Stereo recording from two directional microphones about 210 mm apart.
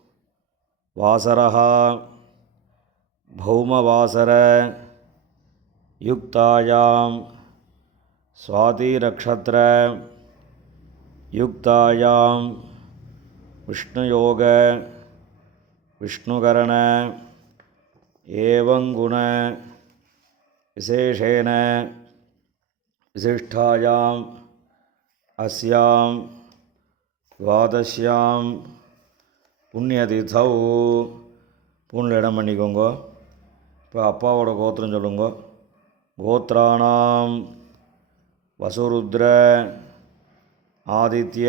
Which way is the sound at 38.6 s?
40° right (ahead or behind).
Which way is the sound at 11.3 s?
35° right (ahead or behind).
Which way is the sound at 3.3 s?
35° right (ahead or behind).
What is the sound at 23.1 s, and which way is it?
A man's voice, 45° right (ahead or behind).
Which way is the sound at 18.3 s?
35° right (ahead or behind).